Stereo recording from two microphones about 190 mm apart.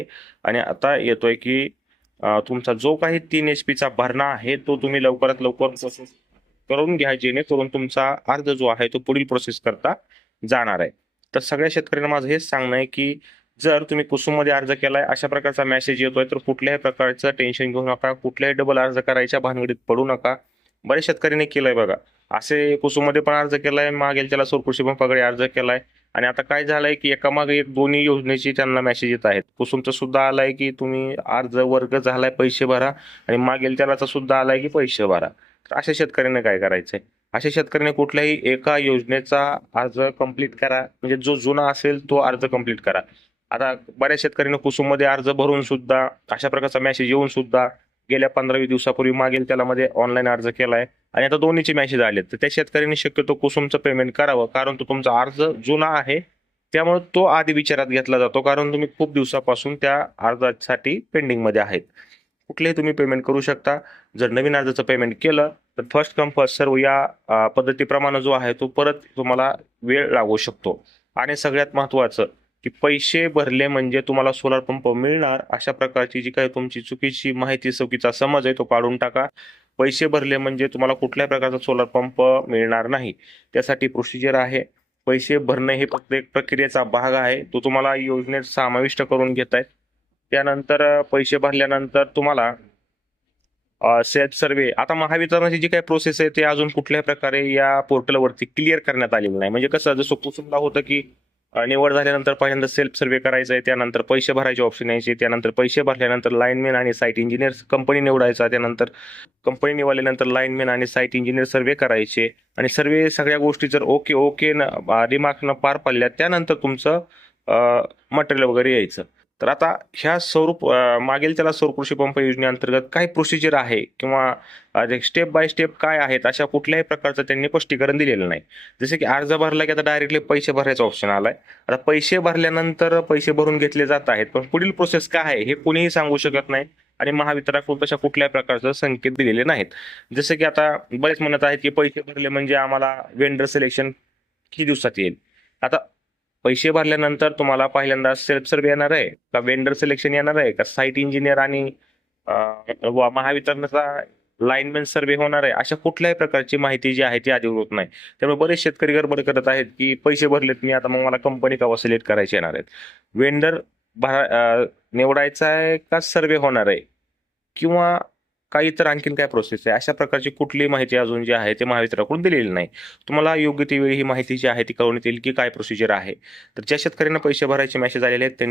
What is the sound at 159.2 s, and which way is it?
Speech, 10° left (ahead or behind).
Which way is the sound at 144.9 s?
Centre (ahead or behind).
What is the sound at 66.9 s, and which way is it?
Speech, centre (ahead or behind).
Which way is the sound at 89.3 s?
5° left (ahead or behind).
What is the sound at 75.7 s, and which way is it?
Speech, 5° left (ahead or behind).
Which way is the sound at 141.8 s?
15° right (ahead or behind).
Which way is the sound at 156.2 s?
Centre (ahead or behind).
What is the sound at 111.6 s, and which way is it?
Speech, 5° left (ahead or behind).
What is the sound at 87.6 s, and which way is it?
Speech, centre (ahead or behind).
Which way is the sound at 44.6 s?
5° left (ahead or behind).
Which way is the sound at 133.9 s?
10° left (ahead or behind).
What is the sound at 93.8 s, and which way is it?
Speech, 10° left (ahead or behind).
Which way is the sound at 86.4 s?
10° right (ahead or behind).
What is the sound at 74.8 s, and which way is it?
Speech, 20° right (ahead or behind).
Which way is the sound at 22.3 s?
Centre (ahead or behind).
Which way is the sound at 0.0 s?
5° right (ahead or behind).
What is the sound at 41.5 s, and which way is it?
Speech, 10° left (ahead or behind).